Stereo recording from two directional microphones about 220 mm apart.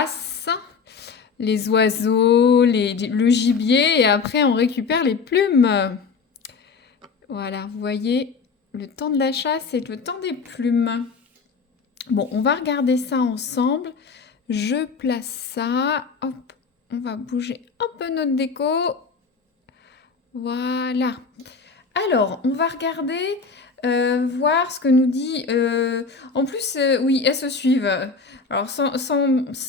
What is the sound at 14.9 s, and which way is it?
A woman's voice, 50° left (ahead or behind).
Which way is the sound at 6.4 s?
50° left (ahead or behind).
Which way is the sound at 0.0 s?
50° left (ahead or behind).